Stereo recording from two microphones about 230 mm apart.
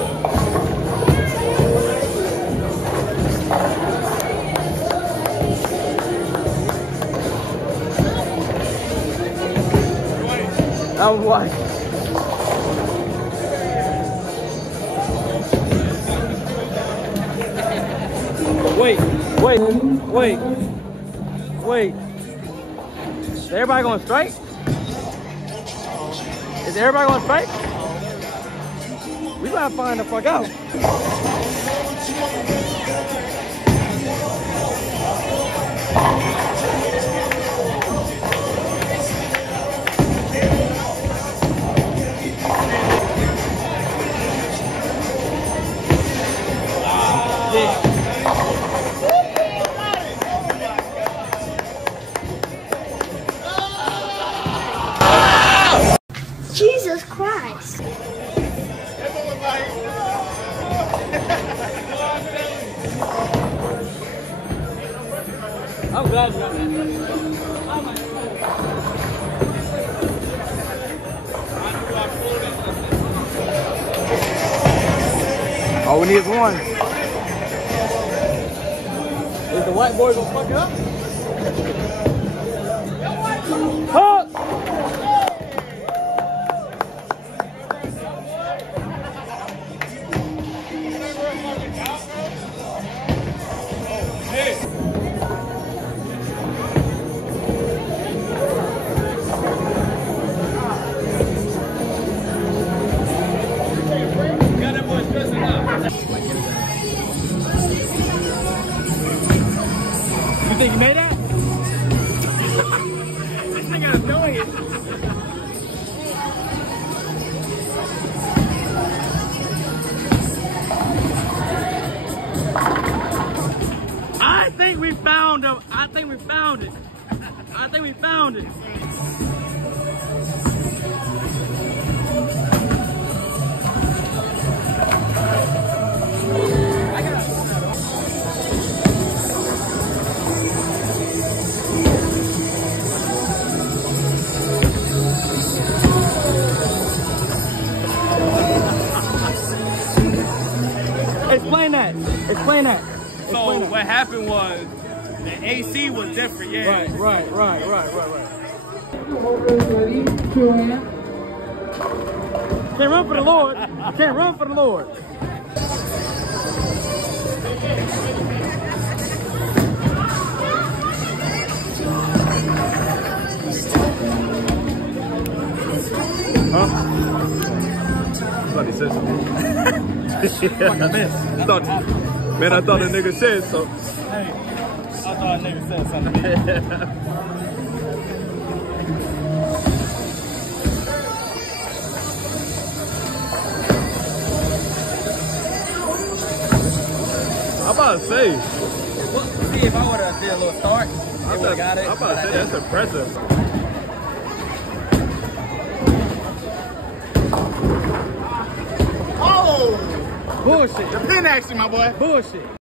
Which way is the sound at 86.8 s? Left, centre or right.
Centre.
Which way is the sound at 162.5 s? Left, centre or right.
Right.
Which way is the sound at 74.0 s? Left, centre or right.
Centre.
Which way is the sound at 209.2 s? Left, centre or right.
Centre.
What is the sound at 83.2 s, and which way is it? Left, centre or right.
Music, centre.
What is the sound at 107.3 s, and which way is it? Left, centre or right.
Music, right.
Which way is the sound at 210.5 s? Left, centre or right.
Right.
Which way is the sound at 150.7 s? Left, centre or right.
Right.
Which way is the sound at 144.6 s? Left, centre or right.
Right.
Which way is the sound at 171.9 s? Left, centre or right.
Right.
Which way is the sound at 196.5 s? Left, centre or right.
Right.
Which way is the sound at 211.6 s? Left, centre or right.
Right.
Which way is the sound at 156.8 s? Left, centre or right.
Right.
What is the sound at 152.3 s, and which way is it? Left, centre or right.
Music, right.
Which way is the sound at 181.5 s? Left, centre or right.
Centre.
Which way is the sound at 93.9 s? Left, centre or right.
Centre.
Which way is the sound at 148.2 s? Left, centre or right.
Centre.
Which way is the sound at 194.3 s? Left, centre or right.
Right.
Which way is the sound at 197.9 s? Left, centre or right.
Right.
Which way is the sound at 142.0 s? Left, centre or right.
Right.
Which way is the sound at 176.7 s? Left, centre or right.
Right.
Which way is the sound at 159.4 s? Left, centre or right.
Centre.